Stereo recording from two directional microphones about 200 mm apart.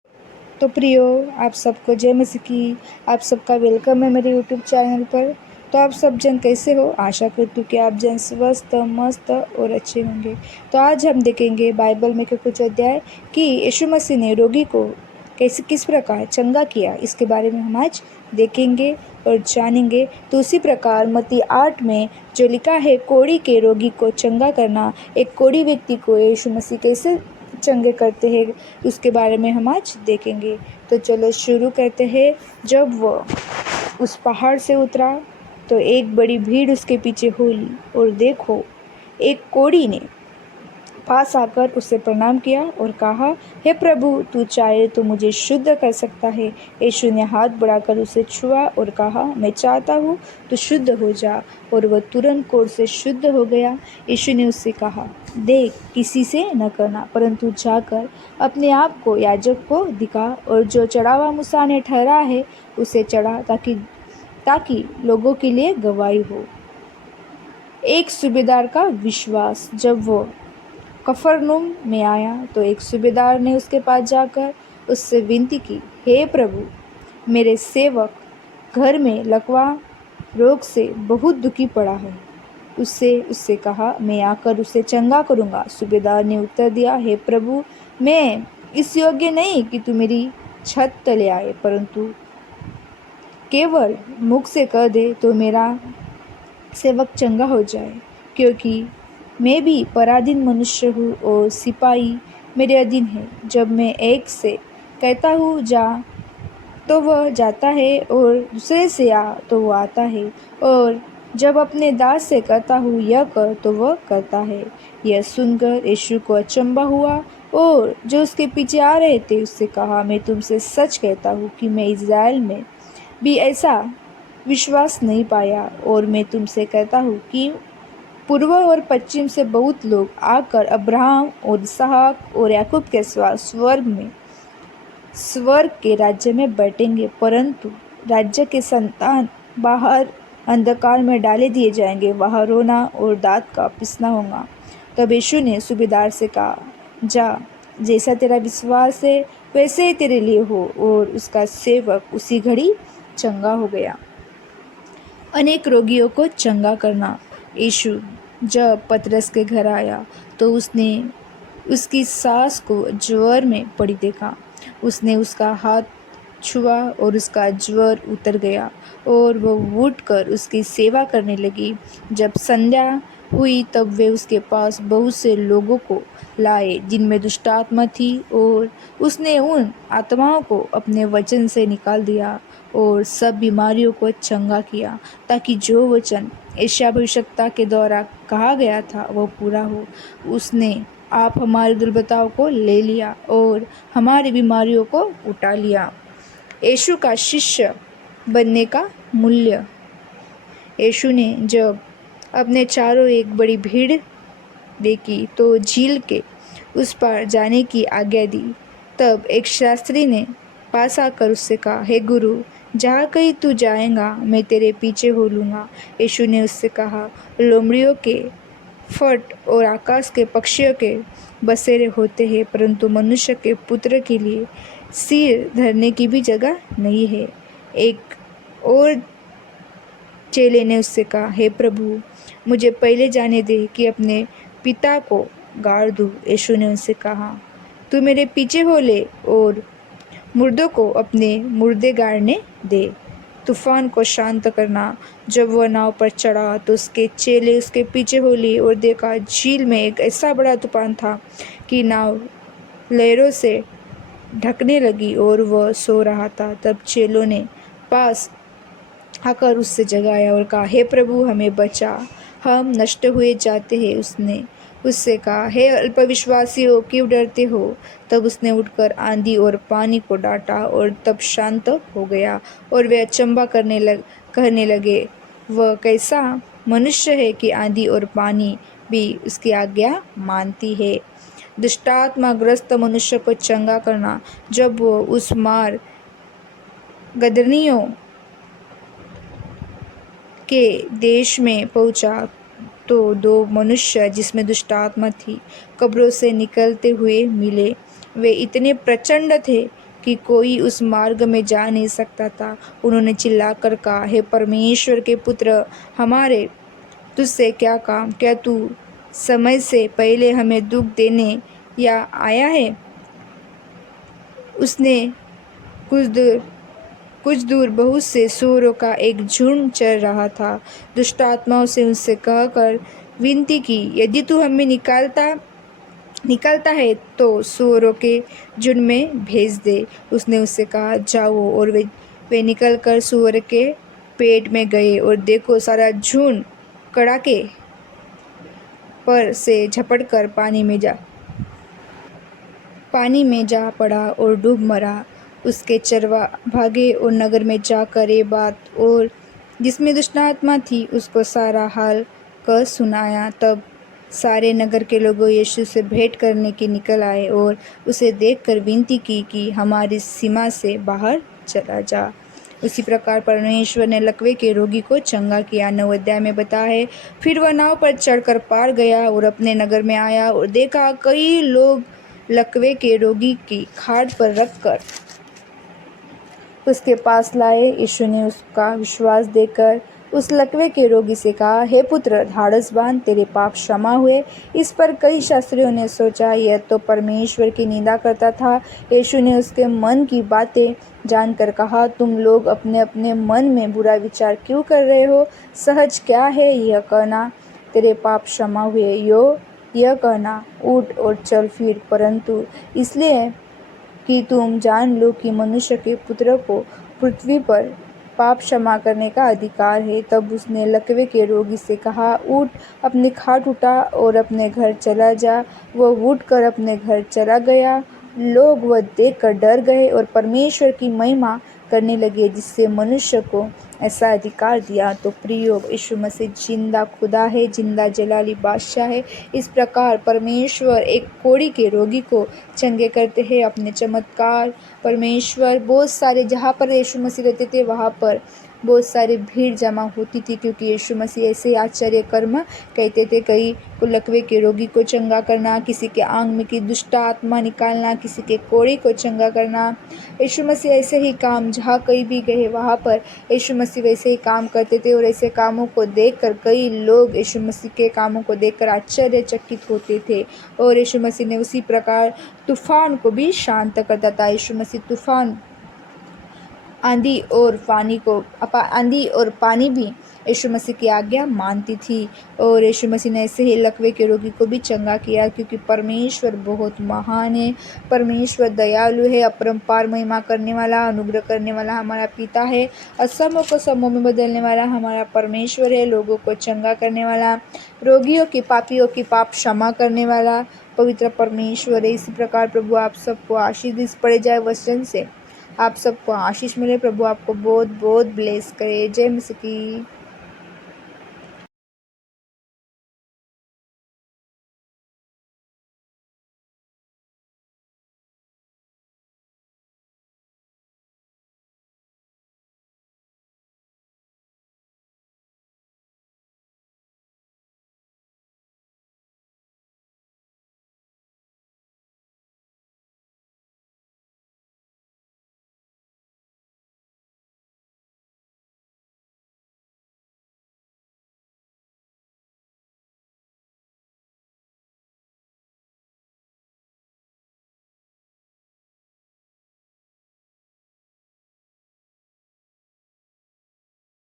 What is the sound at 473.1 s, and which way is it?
A woman's voice, 25° left (ahead or behind).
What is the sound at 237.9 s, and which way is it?
Speech, 45° left (ahead or behind).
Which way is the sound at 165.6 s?
40° left (ahead or behind).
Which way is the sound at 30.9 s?
15° left (ahead or behind).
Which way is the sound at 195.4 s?
50° left (ahead or behind).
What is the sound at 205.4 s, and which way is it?
Speech, 45° left (ahead or behind).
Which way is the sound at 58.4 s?
25° left (ahead or behind).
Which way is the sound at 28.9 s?
30° left (ahead or behind).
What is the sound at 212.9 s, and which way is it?
Speech, 45° left (ahead or behind).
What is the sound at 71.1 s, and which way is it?
A woman's voice, 25° left (ahead or behind).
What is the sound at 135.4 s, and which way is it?
Speech, 30° left (ahead or behind).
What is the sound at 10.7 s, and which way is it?
A woman's voice, 30° left (ahead or behind).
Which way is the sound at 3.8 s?
15° left (ahead or behind).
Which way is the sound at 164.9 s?
40° left (ahead or behind).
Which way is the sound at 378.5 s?
10° left (ahead or behind).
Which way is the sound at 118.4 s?
30° left (ahead or behind).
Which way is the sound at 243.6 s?
40° left (ahead or behind).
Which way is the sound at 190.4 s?
40° left (ahead or behind).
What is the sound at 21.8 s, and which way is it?
A woman's voice, 25° left (ahead or behind).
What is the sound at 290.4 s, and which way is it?
Speech, 45° left (ahead or behind).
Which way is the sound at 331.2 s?
45° left (ahead or behind).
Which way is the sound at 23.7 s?
30° left (ahead or behind).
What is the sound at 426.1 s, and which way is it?
Speech, 5° left (ahead or behind).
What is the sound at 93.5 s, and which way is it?
A woman's voice, 30° left (ahead or behind).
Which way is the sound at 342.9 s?
40° left (ahead or behind).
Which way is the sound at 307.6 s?
45° left (ahead or behind).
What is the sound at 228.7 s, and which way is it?
Speech, 45° left (ahead or behind).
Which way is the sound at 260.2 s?
45° left (ahead or behind).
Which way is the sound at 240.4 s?
45° left (ahead or behind).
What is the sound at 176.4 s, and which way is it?
Speech, 40° left (ahead or behind).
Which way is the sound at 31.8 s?
35° left (ahead or behind).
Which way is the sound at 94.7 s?
30° left (ahead or behind).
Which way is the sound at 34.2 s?
40° left (ahead or behind).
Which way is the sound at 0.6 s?
35° left (ahead or behind).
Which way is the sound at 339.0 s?
45° left (ahead or behind).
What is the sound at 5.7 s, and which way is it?
Speech, 35° left (ahead or behind).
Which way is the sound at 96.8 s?
25° left (ahead or behind).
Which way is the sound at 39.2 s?
35° left (ahead or behind).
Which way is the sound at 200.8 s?
45° left (ahead or behind).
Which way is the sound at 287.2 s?
40° left (ahead or behind).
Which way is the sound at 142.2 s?
25° left (ahead or behind).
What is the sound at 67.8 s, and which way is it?
A woman's voice, 30° left (ahead or behind).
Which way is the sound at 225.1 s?
45° left (ahead or behind).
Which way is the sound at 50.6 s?
45° left (ahead or behind).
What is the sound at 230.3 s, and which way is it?
Speech, 45° left (ahead or behind).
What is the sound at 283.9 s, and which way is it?
Speech, 40° left (ahead or behind).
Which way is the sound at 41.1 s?
30° left (ahead or behind).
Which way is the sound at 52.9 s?
35° left (ahead or behind).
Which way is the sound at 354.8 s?
40° left (ahead or behind).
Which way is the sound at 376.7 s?
15° left (ahead or behind).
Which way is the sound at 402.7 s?
15° left (ahead or behind).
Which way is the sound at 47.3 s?
30° left (ahead or behind).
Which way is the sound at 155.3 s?
45° left (ahead or behind).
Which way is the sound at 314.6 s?
45° left (ahead or behind).